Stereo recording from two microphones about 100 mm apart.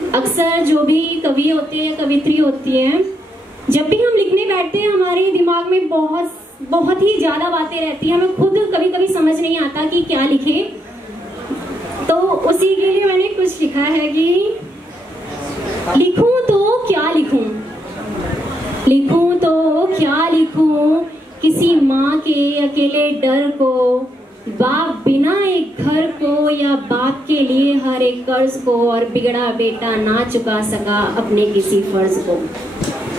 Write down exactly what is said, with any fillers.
अक्सर जो भी कवि होते हैं, कवित्री होती हैं, जब भी हम लिखने बैठते हैं हमारे दिमाग में बहुत बहुत ही ज़्यादा बातें रहती हैं, हमें खुद कभी कभी समझ नहीं आता कि क्या लिखें। तो उसी के लिए मैंने कुछ लिखा है कि लिखूं तो क्या लिखूं, लिखूं तो क्या लिखूं, किसी माँ के अकेले डर को, बाप बिना एक घर को, या बाप के लिए हर एक कर्ज को, और बिगड़ा बेटा ना चुका सका अपने किसी फर्ज को।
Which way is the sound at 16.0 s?
25° right (ahead or behind).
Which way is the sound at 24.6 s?
25° right (ahead or behind).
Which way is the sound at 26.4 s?
25° right (ahead or behind).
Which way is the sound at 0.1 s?
25° right (ahead or behind).